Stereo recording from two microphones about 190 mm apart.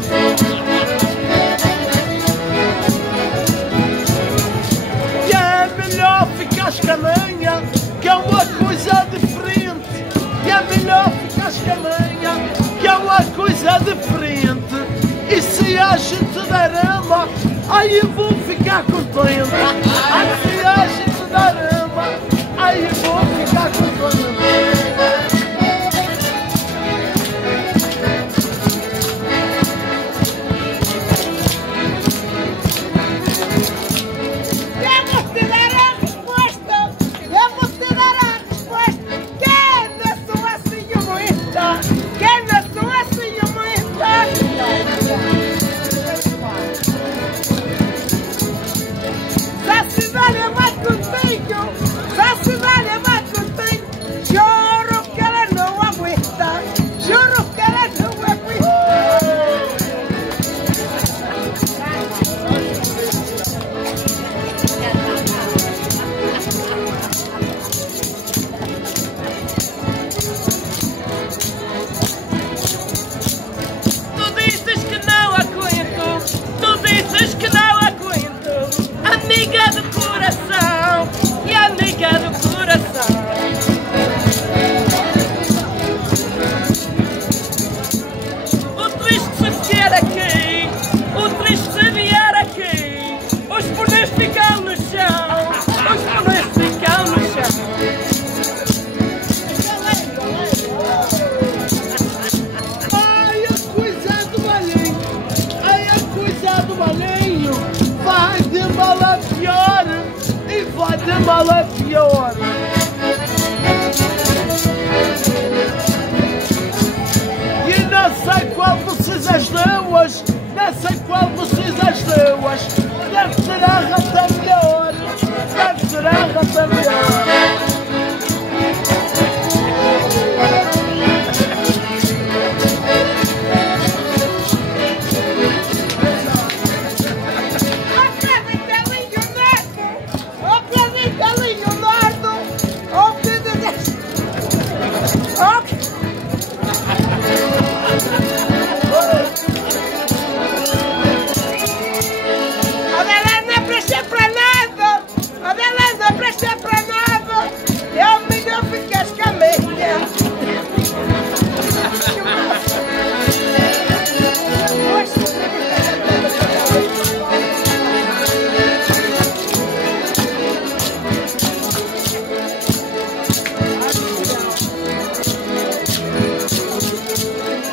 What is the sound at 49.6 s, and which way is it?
Music, 10° right (ahead or behind).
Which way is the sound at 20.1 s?
5° right (ahead or behind).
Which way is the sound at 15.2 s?
5° right (ahead or behind).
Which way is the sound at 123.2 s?
15° left (ahead or behind).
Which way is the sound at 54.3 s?
15° right (ahead or behind).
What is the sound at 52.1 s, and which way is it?
Music, 15° right (ahead or behind).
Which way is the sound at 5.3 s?
5° right (ahead or behind).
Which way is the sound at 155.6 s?
5° left (ahead or behind).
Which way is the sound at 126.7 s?
10° left (ahead or behind).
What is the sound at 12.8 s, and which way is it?
Music, 5° right (ahead or behind).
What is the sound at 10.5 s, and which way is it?
Music, 10° right (ahead or behind).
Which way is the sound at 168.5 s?
60° left (ahead or behind).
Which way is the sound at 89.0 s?
Centre (ahead or behind).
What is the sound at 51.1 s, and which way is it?
Basketball bounce, 15° right (ahead or behind).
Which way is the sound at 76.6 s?
Centre (ahead or behind).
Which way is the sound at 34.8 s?
40° right (ahead or behind).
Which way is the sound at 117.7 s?
10° left (ahead or behind).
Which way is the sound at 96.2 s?
10° right (ahead or behind).